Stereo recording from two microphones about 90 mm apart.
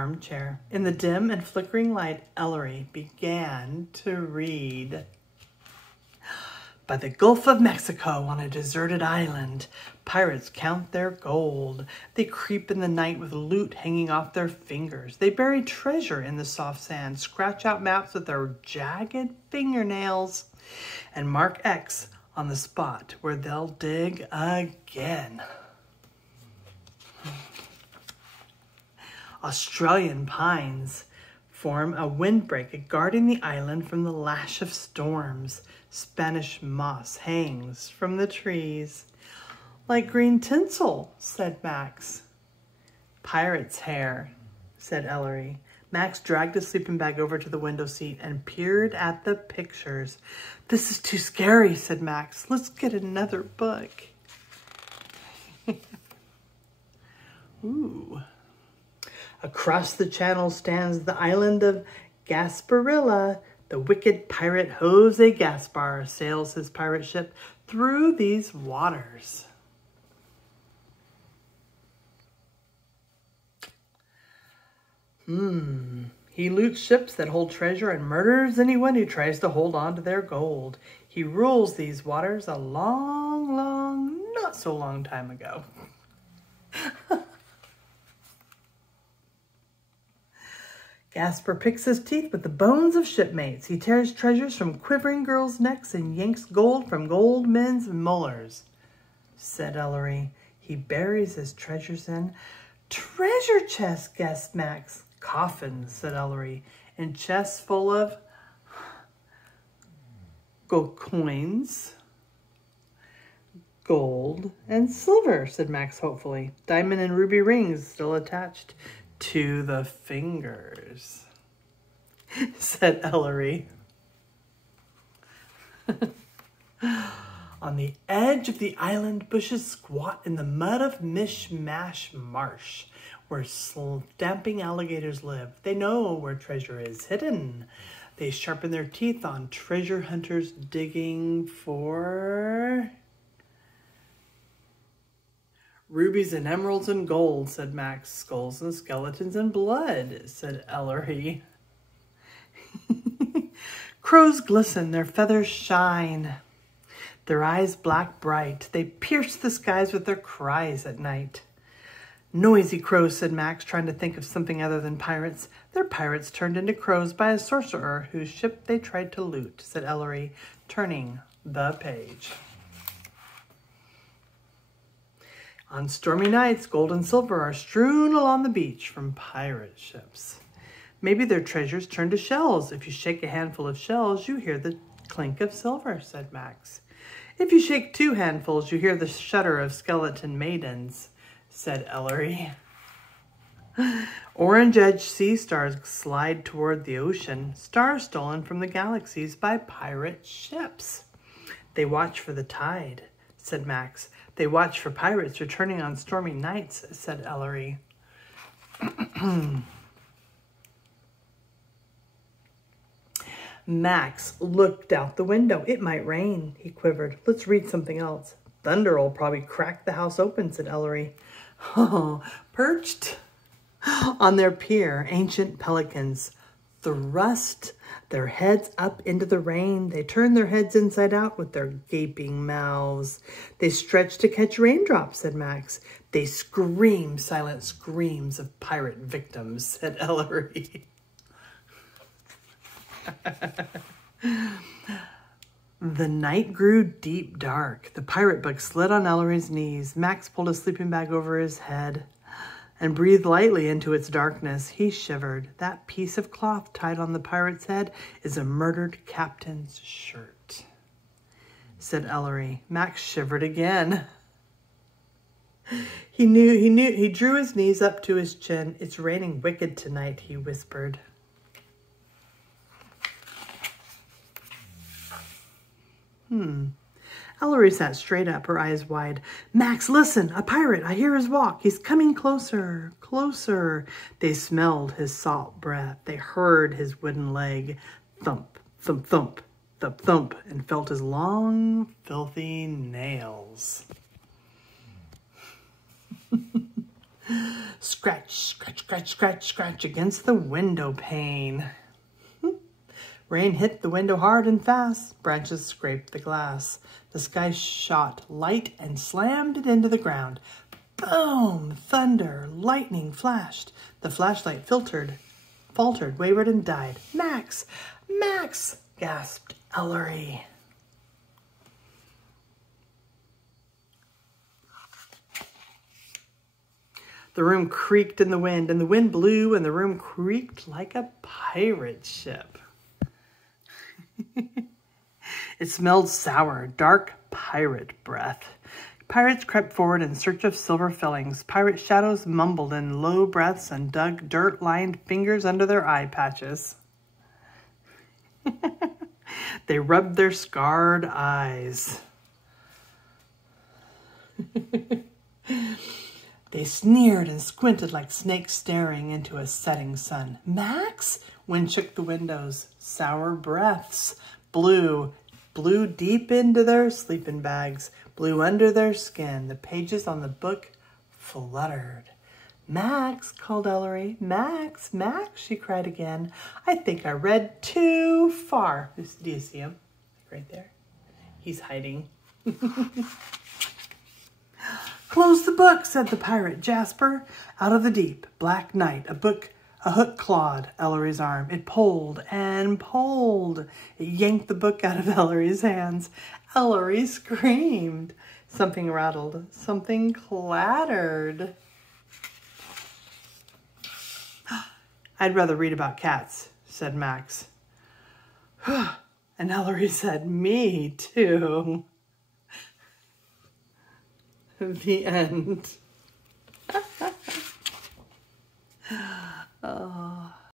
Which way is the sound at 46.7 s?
30° right (ahead or behind).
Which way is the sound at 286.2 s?
10° right (ahead or behind).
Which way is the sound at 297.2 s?
60° right (ahead or behind).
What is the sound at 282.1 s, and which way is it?
Speech, 5° right (ahead or behind).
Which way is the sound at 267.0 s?
40° right (ahead or behind).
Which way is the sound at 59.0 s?
25° left (ahead or behind).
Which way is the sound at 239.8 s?
Centre (ahead or behind).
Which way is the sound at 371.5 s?
5° right (ahead or behind).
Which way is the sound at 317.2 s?
5° right (ahead or behind).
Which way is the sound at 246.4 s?
5° right (ahead or behind).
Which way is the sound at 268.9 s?
35° right (ahead or behind).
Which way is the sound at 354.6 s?
60° right (ahead or behind).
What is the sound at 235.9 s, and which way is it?
Speech, 45° left (ahead or behind).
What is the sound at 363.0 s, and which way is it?
Speech, 65° right (ahead or behind).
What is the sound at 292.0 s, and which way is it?
Speech, 5° right (ahead or behind).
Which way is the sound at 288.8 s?
10° right (ahead or behind).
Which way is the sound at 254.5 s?
Centre (ahead or behind).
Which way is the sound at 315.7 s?
55° right (ahead or behind).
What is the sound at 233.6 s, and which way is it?
Speech, 15° left (ahead or behind).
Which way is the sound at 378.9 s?
20° right (ahead or behind).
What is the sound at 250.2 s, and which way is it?
Speech, centre (ahead or behind).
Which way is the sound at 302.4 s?
60° right (ahead or behind).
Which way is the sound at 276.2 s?
20° right (ahead or behind).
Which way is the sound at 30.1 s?
10° left (ahead or behind).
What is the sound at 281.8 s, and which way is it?
Speech, 15° right (ahead or behind).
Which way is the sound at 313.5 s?
60° right (ahead or behind).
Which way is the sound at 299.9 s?
45° right (ahead or behind).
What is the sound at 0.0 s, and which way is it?
Speech, 10° left (ahead or behind).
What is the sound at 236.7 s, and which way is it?
Speech, 15° left (ahead or behind).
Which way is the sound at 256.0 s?
5° left (ahead or behind).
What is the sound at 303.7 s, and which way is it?
Speech, 50° right (ahead or behind).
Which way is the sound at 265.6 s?
25° right (ahead or behind).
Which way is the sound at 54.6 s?
30° left (ahead or behind).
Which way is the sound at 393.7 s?
25° right (ahead or behind).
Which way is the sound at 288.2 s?
20° right (ahead or behind).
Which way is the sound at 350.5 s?
5° right (ahead or behind).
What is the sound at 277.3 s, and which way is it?
A woman's voice, 15° right (ahead or behind).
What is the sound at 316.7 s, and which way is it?
Speech, 30° right (ahead or behind).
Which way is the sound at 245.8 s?
15° right (ahead or behind).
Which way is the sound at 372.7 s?
20° right (ahead or behind).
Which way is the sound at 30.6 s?
10° right (ahead or behind).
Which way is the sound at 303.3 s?
45° right (ahead or behind).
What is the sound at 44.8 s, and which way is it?
Speech, 25° right (ahead or behind).